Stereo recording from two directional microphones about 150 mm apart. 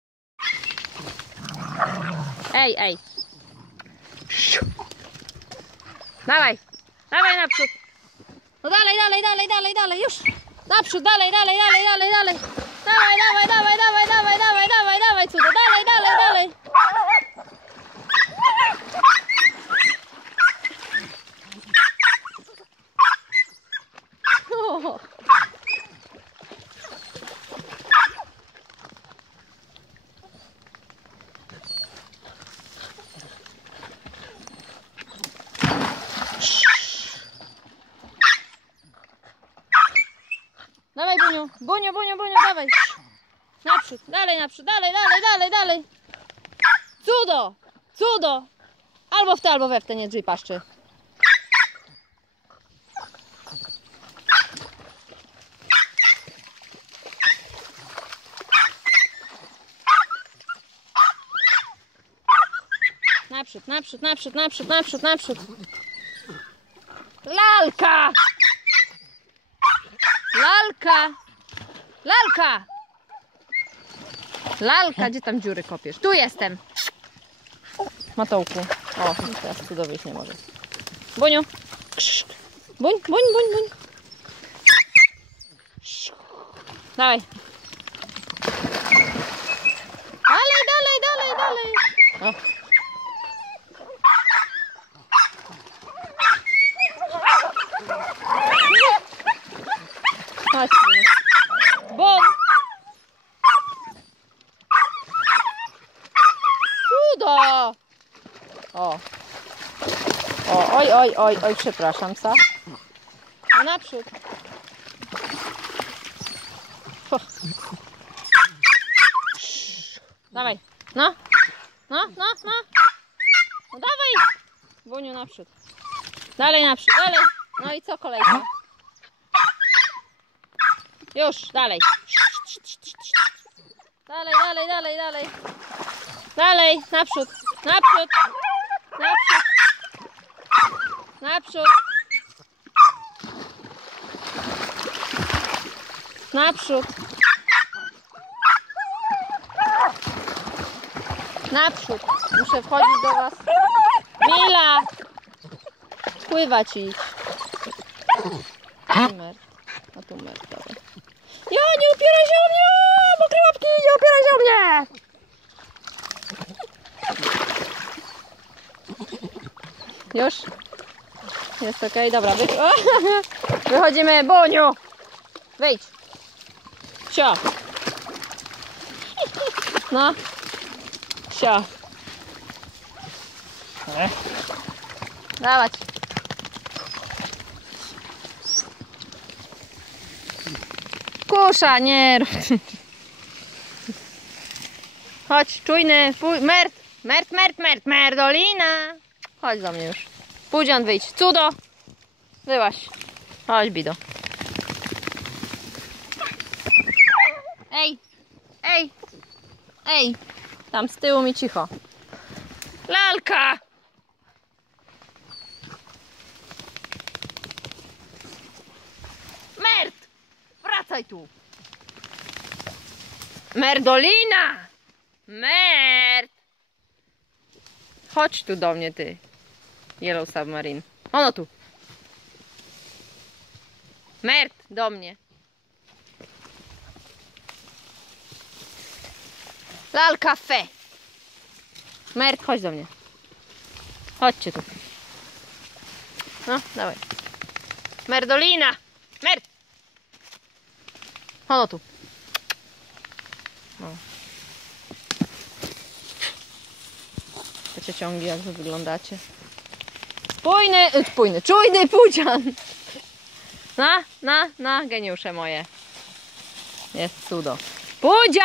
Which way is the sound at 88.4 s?
10° left (ahead or behind).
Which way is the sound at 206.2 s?
25° right (ahead or behind).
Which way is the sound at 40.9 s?
25° right (ahead or behind).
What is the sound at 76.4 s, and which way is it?
Zipper, 30° right (ahead or behind).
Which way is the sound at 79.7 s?
40° right (ahead or behind).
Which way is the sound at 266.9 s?
5° right (ahead or behind).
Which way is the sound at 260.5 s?
40° right (ahead or behind).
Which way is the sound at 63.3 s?
45° right (ahead or behind).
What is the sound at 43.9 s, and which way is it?
Speech, 45° right (ahead or behind).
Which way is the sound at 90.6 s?
30° right (ahead or behind).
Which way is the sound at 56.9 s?
45° right (ahead or behind).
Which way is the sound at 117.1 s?
45° right (ahead or behind).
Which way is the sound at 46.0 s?
45° left (ahead or behind).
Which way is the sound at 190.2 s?
30° right (ahead or behind).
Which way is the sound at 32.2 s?
35° left (ahead or behind).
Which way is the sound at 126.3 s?
40° right (ahead or behind).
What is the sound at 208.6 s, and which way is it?
Speech, 20° right (ahead or behind).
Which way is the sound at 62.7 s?
Centre (ahead or behind).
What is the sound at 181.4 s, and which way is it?
Speech, 35° right (ahead or behind).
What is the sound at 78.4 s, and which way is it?
Speech, centre (ahead or behind).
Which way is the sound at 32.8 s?
45° left (ahead or behind).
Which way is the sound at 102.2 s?
15° left (ahead or behind).